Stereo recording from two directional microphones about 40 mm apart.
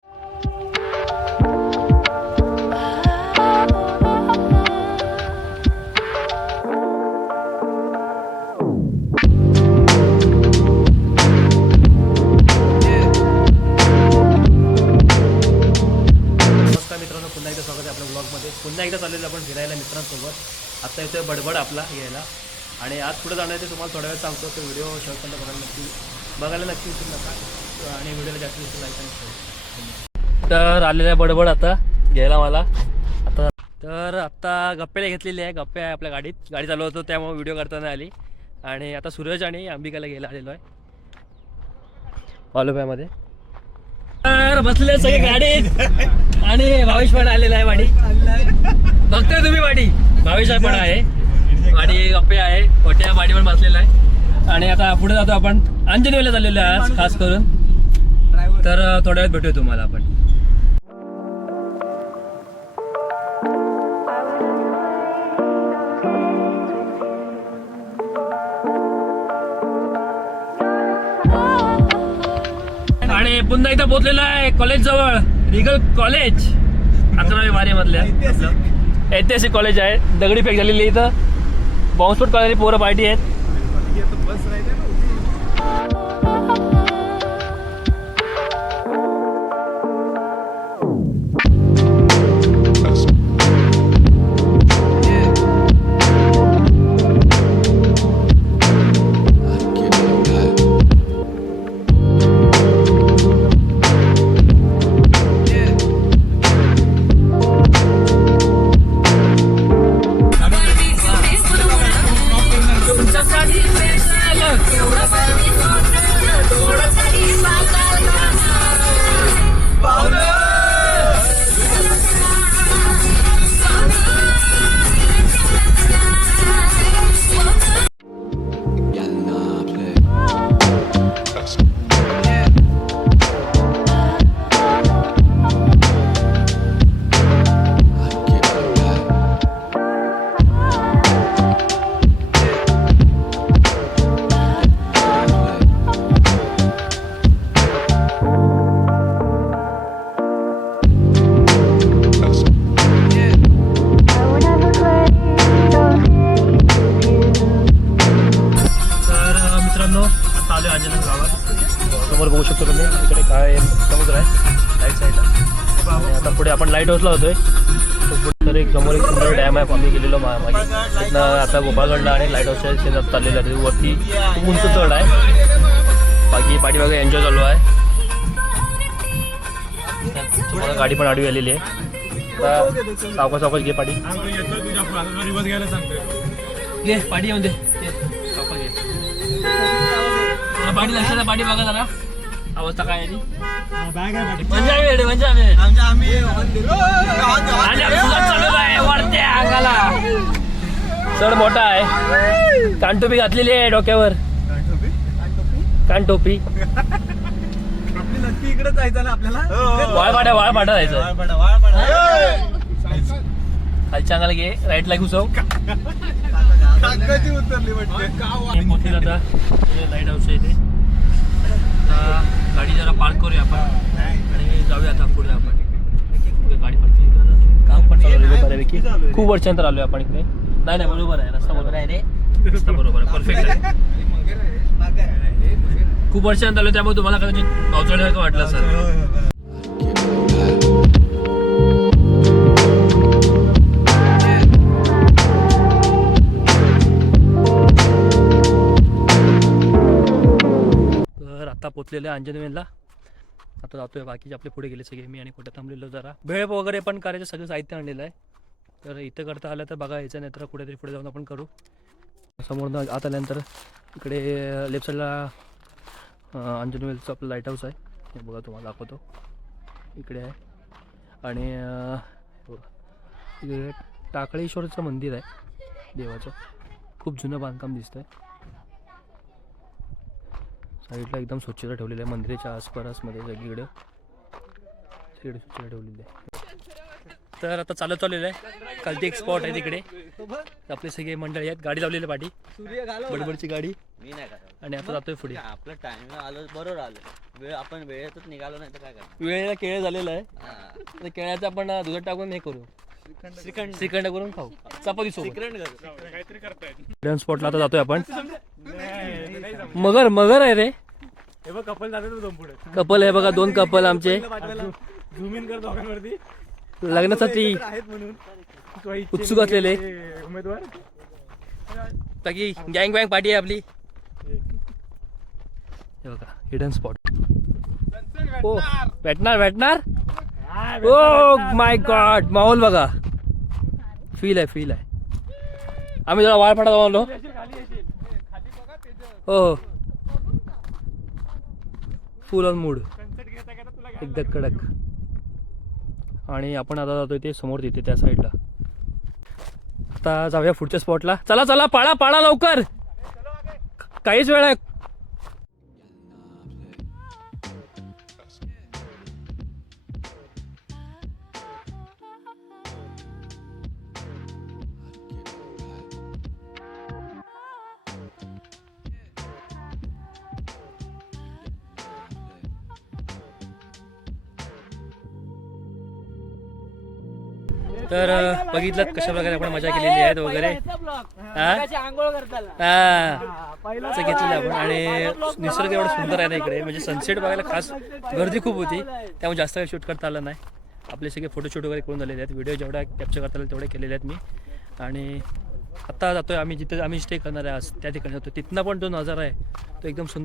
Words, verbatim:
पुन्हा एकदा चाललेलो आपण फिरायला मित्रांसोबत. आत्ता येतोय बडबड आपला यायला आणि आज पुढे जाणार आहे ते तुम्हाला थोड्या वेळ सांगतो. तो व्हिडिओ शेवटपर्यंत बघायला नक्की बघायला नक्की विसरू नका आणि व्हिडिओला जास्तीत जास्त लाईक आणि शेअर. तर आलेलं आहे बडबड आता घ्यायला मला. आता तर आत्ता गप्प्याला घेतलेली आहे. गप्प्या आहे आपल्या गाडीत. गाडी चालू होतो त्यामुळे व्हिडिओ करताना आली. आणि आता सूरज आणि अंबिकाला घ्यायला आलेलो आहे वालोप्यामध्ये. तर बसले सगळे गाडीत आणि भावेश पण आलेला आहे. वाडी बघताय तुम्ही वाडी. भावेश पण आहे वाडी. गप्पे आहे मोठ्या वाडी पण बसलेला आहे. आणि आता पुढे जातो आपण अंजनेरीला चाललेलो आहे आज खास करून. तर थोड्या वेळात भेटूया तुम्हाला आपण. आणि पुन्हा इथं पोहोचलेला आहे कॉलेज जवळ रिगल कॉलेज अकरावी बारावी मधल्या ऐतिहासिक कॉलेज आहे. दगडी फेक झालेली इथं. बॉम्बस्फोट कॉलेज पोरं पार्टी आहेत. समोर बघू शकतो तुम्ही इकडे काय समुद्र आहे राईट साईडला. आणि आता पुढे आपण लाईट हाऊसला होतोय. तर एक समोर एक सुंदर डॅम आहे. आम्ही गेलेलो मागे तिथनं आता गोपाळगडला आणि लाईट हाऊसच्या शेजात चाललेलं आहे. वरती खूप उंच चढ आहे. बाकी पाठीमागे एन्जॉय चालू आहे. तुम्हाला गाडी पण आडवी आलेली आहे. आता सावकाश सावकाश घे पाठी घे पाठी येऊन दे सावकाश घे. पाठी लक्षात पाठी बघा जरा अवस्था काय आहे. चढ मोठा आहे. कानटोपी घातलेली आहे डोक्यावर. कानटोपी आपली नक्की इकडे जायचं ना आपल्याला. वाळपाडा वाळपाडा जायचं. वाळपाडा वाळपाडा खालच्या अंगाला घे, राईटला घुसव. काकाची उतरली वाटते. मोठी आता लाईट हाऊस आहे इथे. गाडी जरा पार्क करूया आपण आणि जाऊया आता पुढे. आपण गाडी पार्क काम पण बऱ्यापैकी खूप वर्षांतर आलोय आपण इकडे. नाही नाही बरोबर आहे, रस्ता बरोबर आहे रे, रस्ता बरोबर आहे, परफेक्ट आहे. खूप वर्षांतर आलो त्यामुळे तुम्हाला कदाचित पावसाळ्यासारखं वाटलं असेल. तर आता पोचलेलं आहे अंजनेला. आता जातोय, बाकीचे आपले पुढे गेले सगळे. मी आणि कुठे थांबलेलो जरा भेळ वगैरे पण करायचं सगळं साहित्य आणलेलं आहे. तर इथं करता आलं तर बघा यायचं, नाही तर कुठेतरी पुढे जाऊन आपण करू. समोर आत आल्यानंतर इकडे लेफ्ट साईडला अंजनेवेलचं आपलं लाईट हाऊस आहे. हे बघा तुम्हाला दाखवतो, इकडे आहे. आणि इकडे टाकळेश्वरचं मंदिर आहे देवाचं, खूप जुनं बांधकाम दिसतंय. साईडला एकदम स्वच्छता ठेवलेली आहे मंदिराच्या आसपासमध्ये सगळीकडे तिकडे स्वच्छता ठेवलेली आहे. तर आता चालत चाललेलं आहे. खालती एक स्पॉट आहे तिकडे, आपले सगळे मंडळी आहेत. गाडी लावलेली पाठी, बडबडची गाडी. आणि आता जातोय पुढे. आपलं टाइम आलो बरोबर आलो, वेळ आपण वेळेतच निघालो नाही तर काय करणार. वेळेला केळ झालेलं आहे, केळ्याचं आपण दुधात टाकून हे करू, श्रीखंड श्रीखंड करून खाऊ. चपाती सोबत काहीतरी करताय. स्पॉटला आता जातोय आपण. मगर मगर आहे रे, हे बघ कपल जातात पुढे. कपल आहे बघा, दोन कपल आमचे झूम इन कर दोघांवरती. लग्नासाठी उत्सुक असलेले उमेदवार. बाकी गँग बँग पार्टी आहे आपली. हे बघा हिडन स्पॉट. हो भेटणार भेटणार. ओ माय गॉड, माहोल बघा, फील आहे फील आहे. आम्ही जरा वाळपाडा जाऊन आलो. हो फुल ऑन मूड, एकदम कडक. आणि आपण आता जातोय ते समोर तिथे त्या साईडला. आता जाऊया पुढच्या स्पॉटला. चला चला पाळा पाळा लवकर, काहीच वेळ आहे. तर बघितलं कशा प्रकारे आपण मजा केलेली आहेत वगैरे. हा घेतलेलं आपण. आणि निसर्ग एवढं सुंदर आहे ना इकडे, म्हणजे सनसेट बघायला खास गर्दी खूप होती, त्यामुळे जास्त काही शूट करता आलं नाही. आपले सगळे फोटोशूट वगैरे करून झालेले आहेत. व्हिडिओ जेवढा कॅप्चर करता आले तेवढे केलेले आहेत मी. आणि आत्ता जातोय आम्ही जिथे आम्ही स्टे करणार आहे आज त्या ठिकाणी होतो. तिथनं पण जो नजारा आहे तो एकदम सुंदर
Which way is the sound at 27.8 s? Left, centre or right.
Centre.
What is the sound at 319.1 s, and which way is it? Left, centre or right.
A man's voice, left.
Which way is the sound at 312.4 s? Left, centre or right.
Left.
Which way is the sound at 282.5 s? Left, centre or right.
Left.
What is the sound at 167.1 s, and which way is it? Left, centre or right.
Speech, centre.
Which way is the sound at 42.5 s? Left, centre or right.
Centre.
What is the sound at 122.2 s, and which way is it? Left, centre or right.
Music, centre.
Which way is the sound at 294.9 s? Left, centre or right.
Right.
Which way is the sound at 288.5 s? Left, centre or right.
Centre.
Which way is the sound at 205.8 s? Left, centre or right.
Left.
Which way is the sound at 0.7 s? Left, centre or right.
Centre.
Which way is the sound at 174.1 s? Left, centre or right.
Centre.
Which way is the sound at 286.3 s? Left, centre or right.
Centre.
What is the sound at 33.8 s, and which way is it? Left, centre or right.
Speech, centre.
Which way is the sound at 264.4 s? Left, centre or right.
Left.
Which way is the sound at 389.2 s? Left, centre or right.
Centre.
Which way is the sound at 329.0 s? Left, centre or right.
Left.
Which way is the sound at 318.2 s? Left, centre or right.
Centre.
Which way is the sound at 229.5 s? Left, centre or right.
Centre.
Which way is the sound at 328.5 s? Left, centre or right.
Centre.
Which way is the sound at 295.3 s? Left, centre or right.
Centre.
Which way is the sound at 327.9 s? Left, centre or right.
Centre.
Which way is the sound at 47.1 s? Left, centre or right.
Centre.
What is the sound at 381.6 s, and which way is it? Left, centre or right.
Speech, left.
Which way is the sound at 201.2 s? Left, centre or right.
Centre.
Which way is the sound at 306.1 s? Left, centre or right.
Right.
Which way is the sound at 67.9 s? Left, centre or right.
Centre.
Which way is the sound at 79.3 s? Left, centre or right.
Left.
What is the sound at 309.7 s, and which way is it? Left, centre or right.
Speech, left.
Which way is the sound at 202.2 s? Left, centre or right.
Left.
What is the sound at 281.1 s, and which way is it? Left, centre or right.
Speech, left.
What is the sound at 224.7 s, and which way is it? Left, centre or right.
Speech, right.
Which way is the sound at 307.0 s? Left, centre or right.
Left.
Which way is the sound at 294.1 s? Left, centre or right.
Centre.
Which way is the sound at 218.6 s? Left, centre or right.
Centre.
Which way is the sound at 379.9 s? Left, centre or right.
Left.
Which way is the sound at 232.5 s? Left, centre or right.
Centre.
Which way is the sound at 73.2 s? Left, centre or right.
Centre.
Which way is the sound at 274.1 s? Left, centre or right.
Left.